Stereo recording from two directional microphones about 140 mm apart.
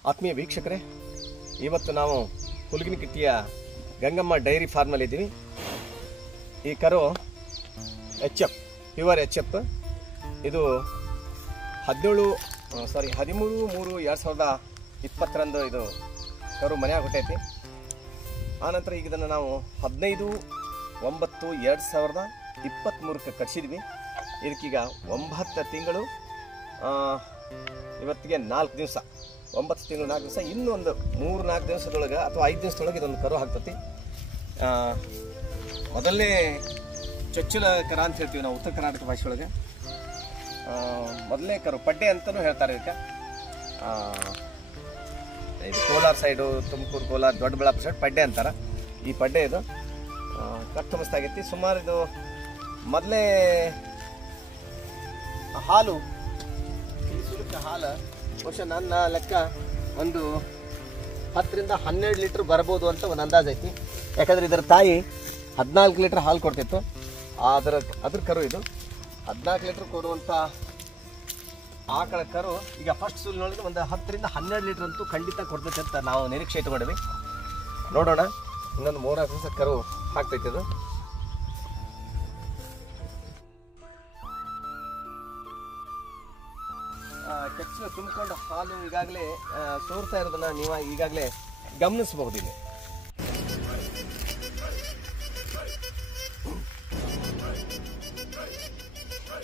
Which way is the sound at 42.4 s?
65° right (ahead or behind).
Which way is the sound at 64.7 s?
40° left (ahead or behind).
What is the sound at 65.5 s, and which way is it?
Speech, 25° left (ahead or behind).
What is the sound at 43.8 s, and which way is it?
Music, 25° right (ahead or behind).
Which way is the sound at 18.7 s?
65° right (ahead or behind).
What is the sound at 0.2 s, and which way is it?
A man's voice, 65° right (ahead or behind).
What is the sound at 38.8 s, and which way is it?
Speech, 30° right (ahead or behind).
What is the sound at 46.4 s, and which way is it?
A man's voice, 15° right (ahead or behind).